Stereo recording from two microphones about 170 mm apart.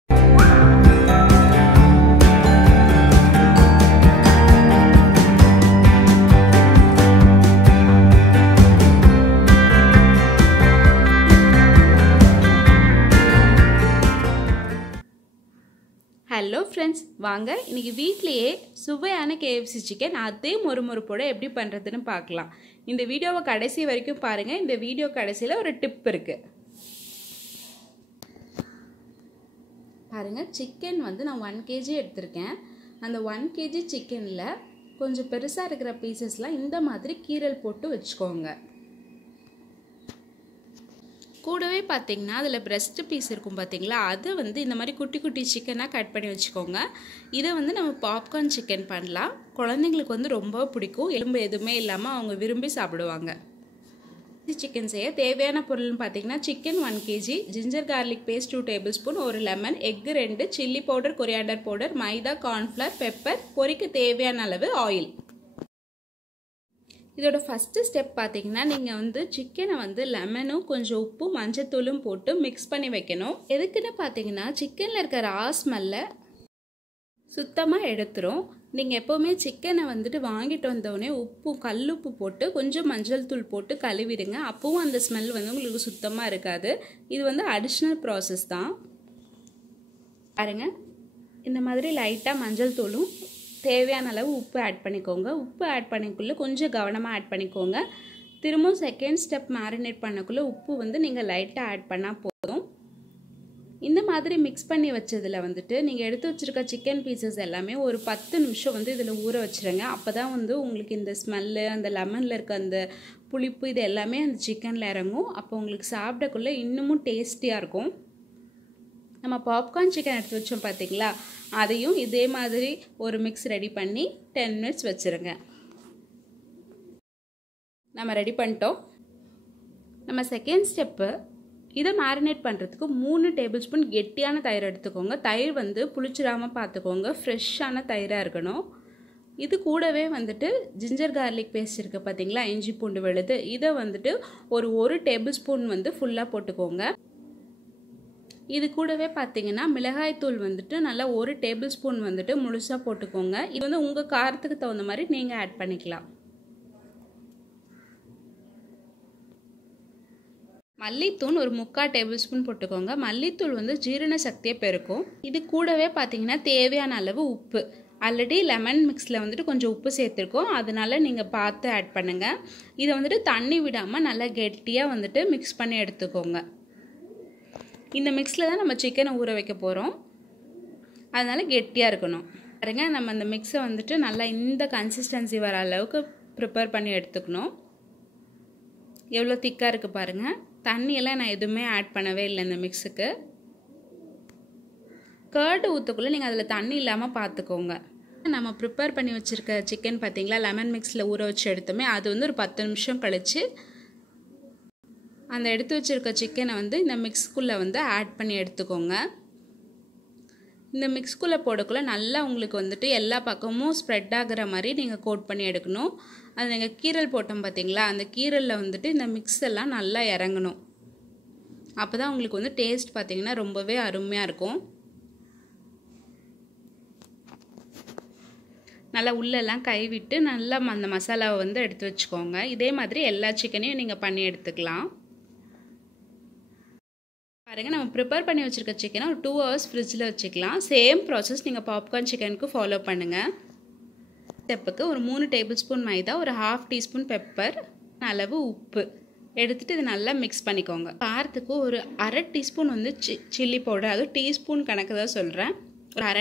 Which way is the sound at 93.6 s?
5° right (ahead or behind).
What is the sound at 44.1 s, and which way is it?
A woman's voice, 20° left (ahead or behind).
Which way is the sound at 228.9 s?
Centre (ahead or behind).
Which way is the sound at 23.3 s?
Centre (ahead or behind).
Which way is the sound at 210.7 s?
Centre (ahead or behind).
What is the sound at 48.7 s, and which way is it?
A woman's voice, 20° left (ahead or behind).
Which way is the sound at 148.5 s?
5° left (ahead or behind).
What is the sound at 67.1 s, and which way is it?
A woman's voice, 10° right (ahead or behind).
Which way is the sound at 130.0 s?
Centre (ahead or behind).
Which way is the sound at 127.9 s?
5° right (ahead or behind).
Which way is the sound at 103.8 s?
5° right (ahead or behind).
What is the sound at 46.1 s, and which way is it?
A woman's voice, 5° right (ahead or behind).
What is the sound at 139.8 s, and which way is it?
A woman's voice, centre (ahead or behind).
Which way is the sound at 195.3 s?
5° left (ahead or behind).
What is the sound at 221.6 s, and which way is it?
Speech, 5° left (ahead or behind).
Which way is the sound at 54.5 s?
5° right (ahead or behind).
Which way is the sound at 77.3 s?
10° right (ahead or behind).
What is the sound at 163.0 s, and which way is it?
A woman's voice, 5° left (ahead or behind).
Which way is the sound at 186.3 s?
10° left (ahead or behind).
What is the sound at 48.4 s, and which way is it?
A woman's voice, 5° right (ahead or behind).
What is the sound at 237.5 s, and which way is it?
A woman's voice, 5° left (ahead or behind).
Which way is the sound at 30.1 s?
Centre (ahead or behind).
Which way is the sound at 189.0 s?
10° left (ahead or behind).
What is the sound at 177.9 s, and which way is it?
A woman's voice, 5° left (ahead or behind).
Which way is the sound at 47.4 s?
20° left (ahead or behind).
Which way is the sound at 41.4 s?
20° left (ahead or behind).